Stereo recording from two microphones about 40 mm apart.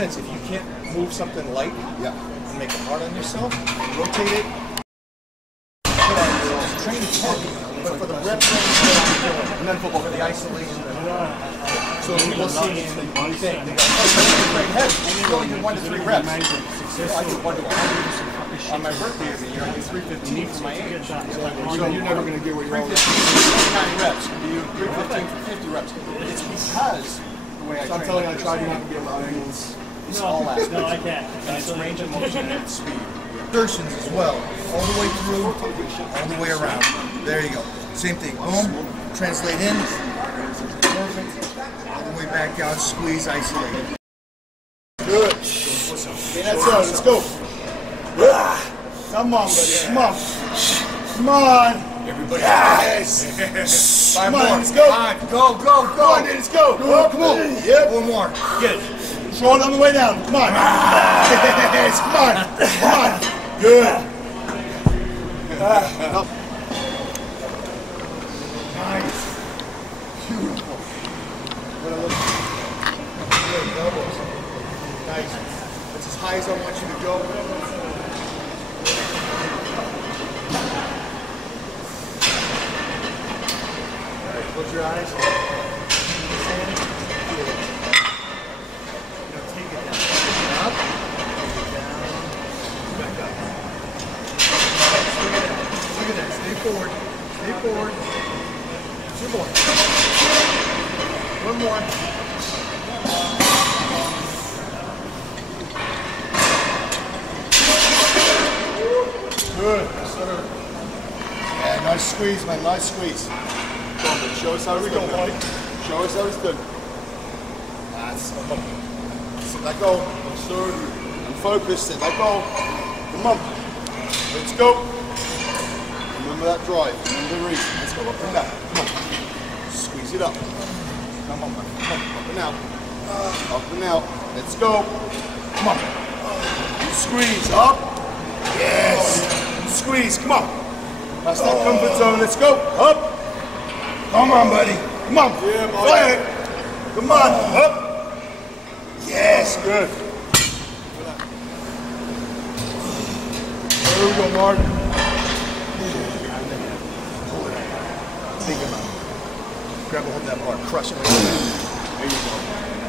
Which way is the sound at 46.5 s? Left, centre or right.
Centre.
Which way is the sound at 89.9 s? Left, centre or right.
Right.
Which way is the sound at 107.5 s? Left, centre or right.
Right.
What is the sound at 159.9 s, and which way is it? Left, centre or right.
Speech, centre.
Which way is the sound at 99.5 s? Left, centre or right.
Right.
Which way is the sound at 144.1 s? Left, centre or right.
Centre.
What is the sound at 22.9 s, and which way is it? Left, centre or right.
Speech, centre.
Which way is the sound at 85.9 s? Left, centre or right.
Right.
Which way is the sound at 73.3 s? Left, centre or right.
Centre.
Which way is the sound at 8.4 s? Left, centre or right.
Centre.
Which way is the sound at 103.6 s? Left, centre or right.
Centre.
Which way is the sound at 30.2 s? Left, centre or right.
Centre.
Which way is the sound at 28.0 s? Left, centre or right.
Right.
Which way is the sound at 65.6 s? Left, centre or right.
Centre.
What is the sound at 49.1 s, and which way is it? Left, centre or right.
A man's voice, right.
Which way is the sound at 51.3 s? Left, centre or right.
Right.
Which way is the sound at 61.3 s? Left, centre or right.
Centre.